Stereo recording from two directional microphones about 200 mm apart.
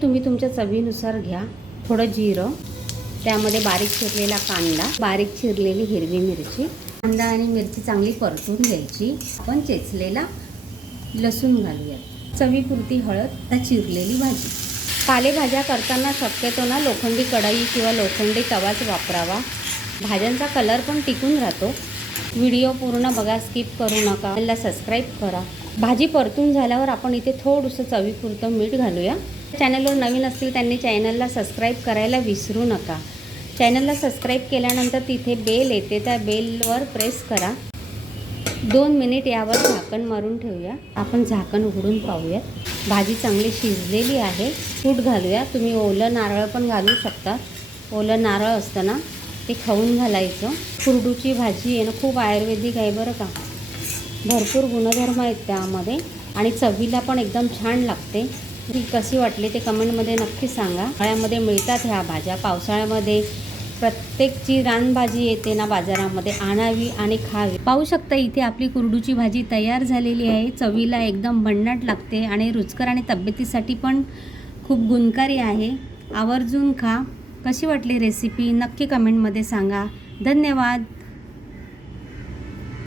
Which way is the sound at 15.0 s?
Centre (ahead or behind).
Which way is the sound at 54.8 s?
5° left (ahead or behind).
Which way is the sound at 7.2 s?
50° right (ahead or behind).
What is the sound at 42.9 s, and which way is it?
Speech, centre (ahead or behind).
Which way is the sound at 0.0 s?
5° right (ahead or behind).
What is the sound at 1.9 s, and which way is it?
Speech, 5° right (ahead or behind).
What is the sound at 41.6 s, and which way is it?
Speech, centre (ahead or behind).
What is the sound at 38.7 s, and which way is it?
Stir, centre (ahead or behind).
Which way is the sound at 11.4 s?
40° right (ahead or behind).